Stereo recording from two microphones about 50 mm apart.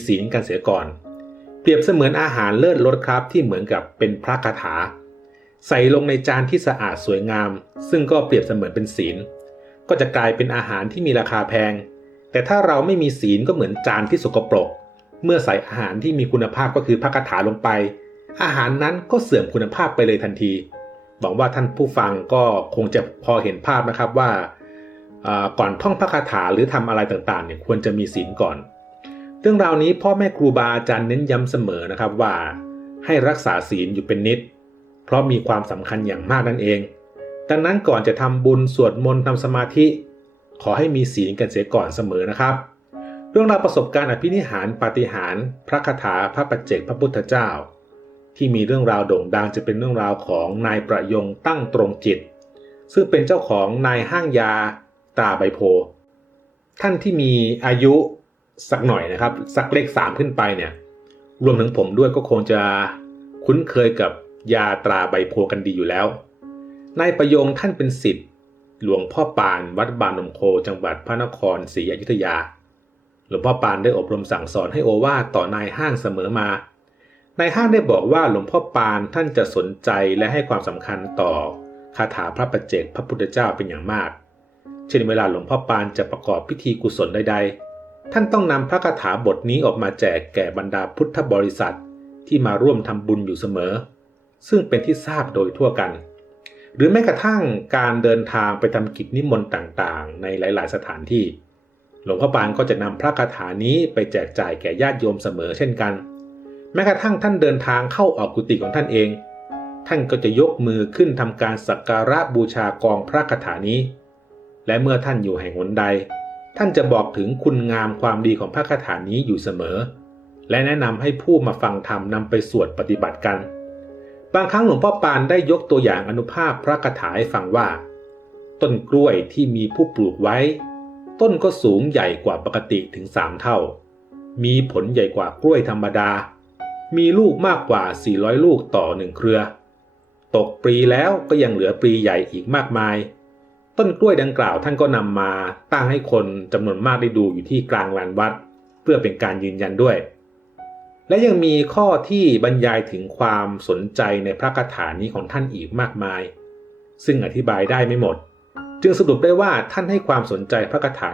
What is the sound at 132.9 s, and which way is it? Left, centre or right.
Speech, centre.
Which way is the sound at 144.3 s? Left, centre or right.
Centre.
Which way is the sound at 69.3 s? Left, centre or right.
Centre.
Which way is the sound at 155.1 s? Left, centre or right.
Centre.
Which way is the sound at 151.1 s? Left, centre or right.
Centre.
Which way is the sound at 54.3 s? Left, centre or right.
Right.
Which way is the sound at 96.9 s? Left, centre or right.
Centre.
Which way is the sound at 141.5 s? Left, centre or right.
Right.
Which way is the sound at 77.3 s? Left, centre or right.
Centre.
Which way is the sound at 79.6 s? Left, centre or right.
Centre.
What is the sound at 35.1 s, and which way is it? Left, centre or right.
Speech, centre.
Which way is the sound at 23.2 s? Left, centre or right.
Centre.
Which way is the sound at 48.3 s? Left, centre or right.
Centre.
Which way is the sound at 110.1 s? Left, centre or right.
Right.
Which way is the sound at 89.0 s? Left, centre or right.
Right.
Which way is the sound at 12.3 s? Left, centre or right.
Centre.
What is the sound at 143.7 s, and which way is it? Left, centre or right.
Speech, centre.